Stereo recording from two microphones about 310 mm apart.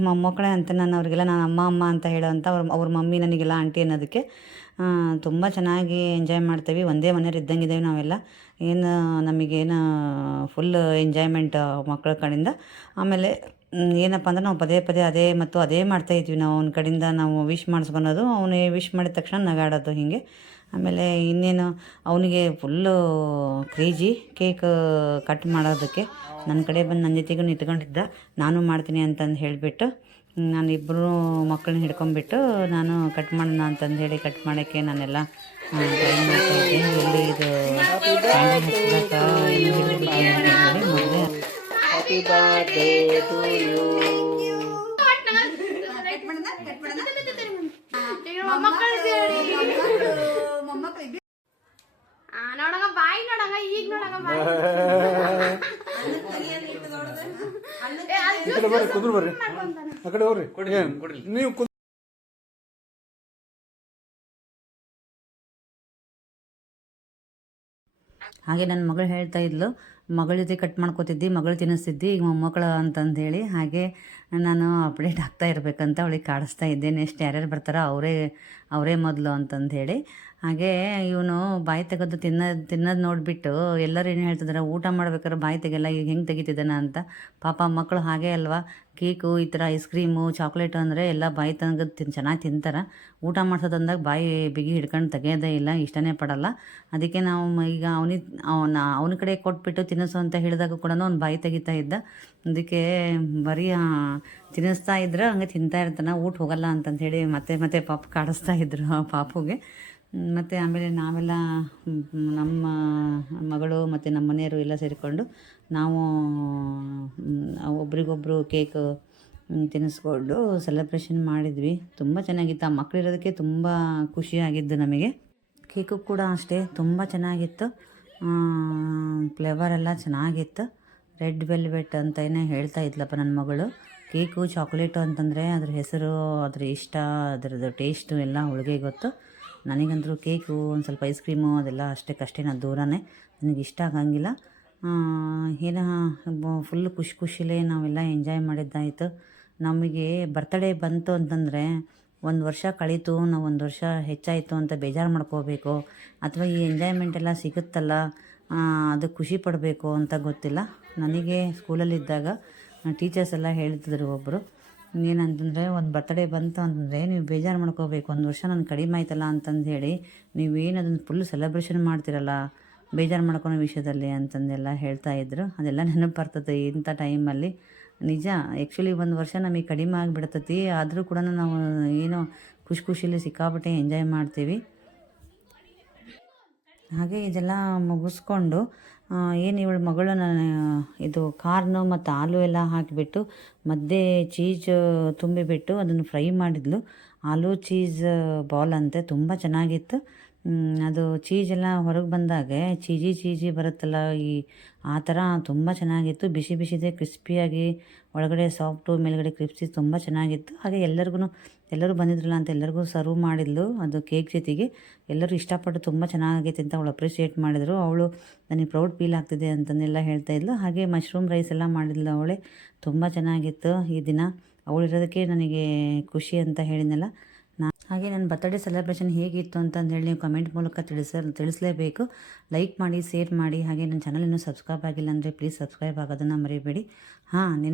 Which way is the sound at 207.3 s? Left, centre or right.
Centre.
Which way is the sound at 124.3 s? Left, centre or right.
Left.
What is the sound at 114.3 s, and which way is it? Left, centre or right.
Speech, left.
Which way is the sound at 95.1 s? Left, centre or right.
Centre.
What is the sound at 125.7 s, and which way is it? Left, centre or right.
Speech, centre.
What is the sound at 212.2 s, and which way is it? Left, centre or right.
Speech, centre.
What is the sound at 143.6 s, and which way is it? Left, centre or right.
Speech, centre.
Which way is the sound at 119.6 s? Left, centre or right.
Right.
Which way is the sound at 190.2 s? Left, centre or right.
Centre.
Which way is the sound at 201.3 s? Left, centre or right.
Centre.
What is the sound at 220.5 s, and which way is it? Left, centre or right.
Speech, centre.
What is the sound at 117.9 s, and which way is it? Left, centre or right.
Speech, right.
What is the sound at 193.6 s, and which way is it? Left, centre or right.
Speech, centre.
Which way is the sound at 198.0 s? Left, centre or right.
Centre.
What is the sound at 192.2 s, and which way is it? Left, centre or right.
Speech, centre.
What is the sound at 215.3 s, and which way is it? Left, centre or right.
Speech, centre.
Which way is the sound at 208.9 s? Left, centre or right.
Centre.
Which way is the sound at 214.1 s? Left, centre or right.
Centre.